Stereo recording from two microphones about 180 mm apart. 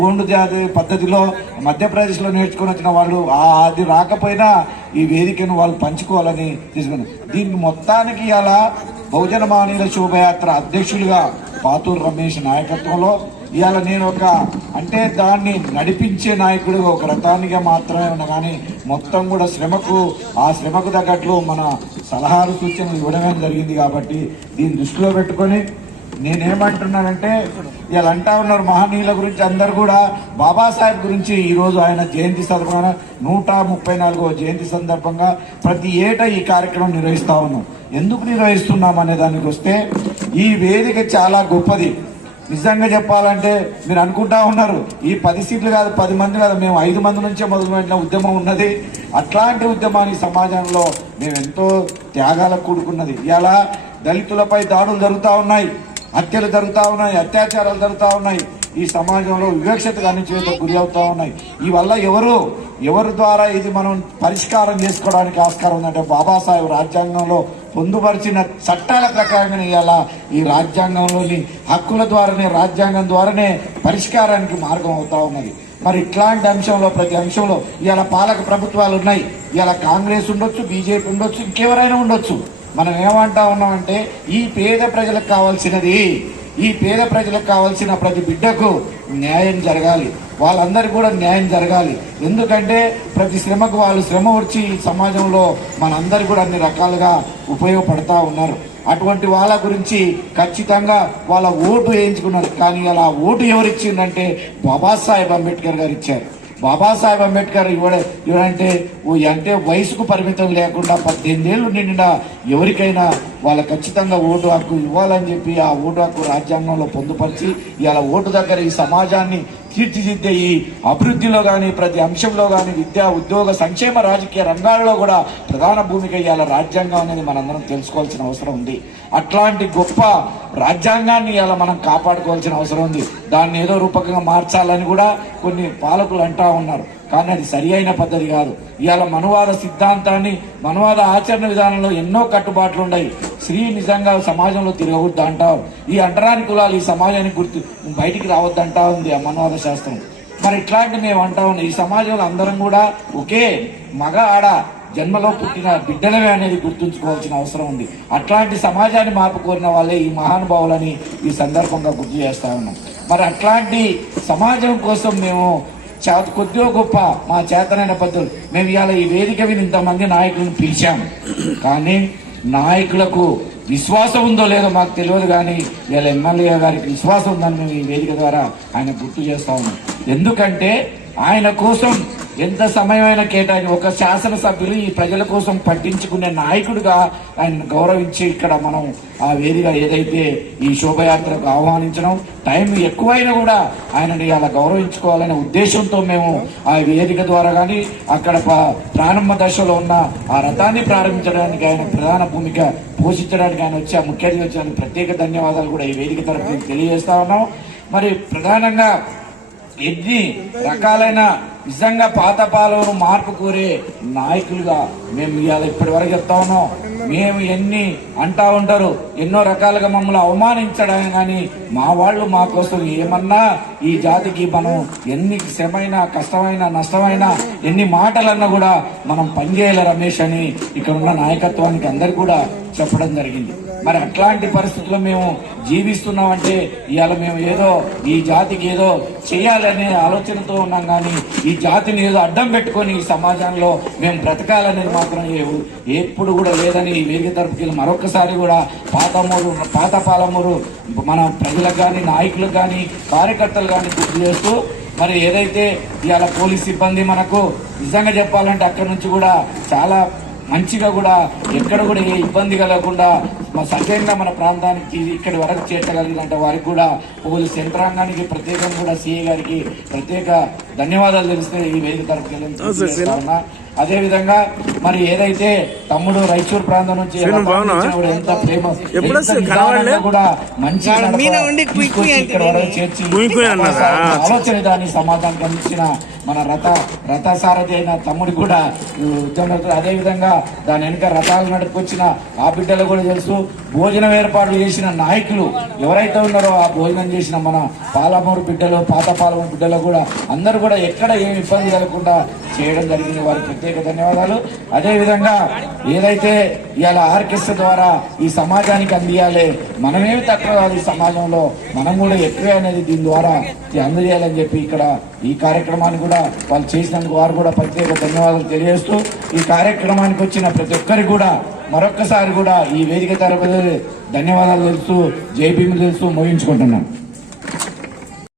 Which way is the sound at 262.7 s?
50° left (ahead or behind).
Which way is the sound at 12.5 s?
45° left (ahead or behind).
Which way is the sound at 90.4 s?
40° left (ahead or behind).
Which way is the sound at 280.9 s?
45° right (ahead or behind).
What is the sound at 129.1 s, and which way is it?
A man's voice, 30° left (ahead or behind).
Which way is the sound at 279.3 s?
10° right (ahead or behind).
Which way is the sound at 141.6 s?
30° left (ahead or behind).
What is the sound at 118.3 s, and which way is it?
A man's voice, 30° left (ahead or behind).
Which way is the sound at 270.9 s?
50° left (ahead or behind).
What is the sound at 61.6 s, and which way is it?
A man's voice, 45° left (ahead or behind).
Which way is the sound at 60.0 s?
35° left (ahead or behind).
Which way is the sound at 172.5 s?
50° left (ahead or behind).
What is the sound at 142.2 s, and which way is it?
A man's voice, 45° left (ahead or behind).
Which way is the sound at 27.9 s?
50° left (ahead or behind).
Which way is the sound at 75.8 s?
45° left (ahead or behind).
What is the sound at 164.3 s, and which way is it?
A man's voice, 40° left (ahead or behind).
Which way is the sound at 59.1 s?
50° left (ahead or behind).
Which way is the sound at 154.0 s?
35° left (ahead or behind).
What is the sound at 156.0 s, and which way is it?
A man's voice, 30° left (ahead or behind).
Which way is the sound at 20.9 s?
35° left (ahead or behind).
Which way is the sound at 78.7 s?
45° left (ahead or behind).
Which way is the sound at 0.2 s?
50° left (ahead or behind).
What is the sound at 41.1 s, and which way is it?
A man's voice, 50° left (ahead or behind).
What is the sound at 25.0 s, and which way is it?
Speech, 35° left (ahead or behind).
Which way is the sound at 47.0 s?
50° left (ahead or behind).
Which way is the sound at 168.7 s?
30° left (ahead or behind).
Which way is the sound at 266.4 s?
50° left (ahead or behind).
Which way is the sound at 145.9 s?
35° left (ahead or behind).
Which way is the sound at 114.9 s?
35° left (ahead or behind).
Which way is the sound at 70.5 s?
45° left (ahead or behind).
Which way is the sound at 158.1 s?
40° left (ahead or behind).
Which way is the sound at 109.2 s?
40° left (ahead or behind).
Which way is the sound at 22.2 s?
45° left (ahead or behind).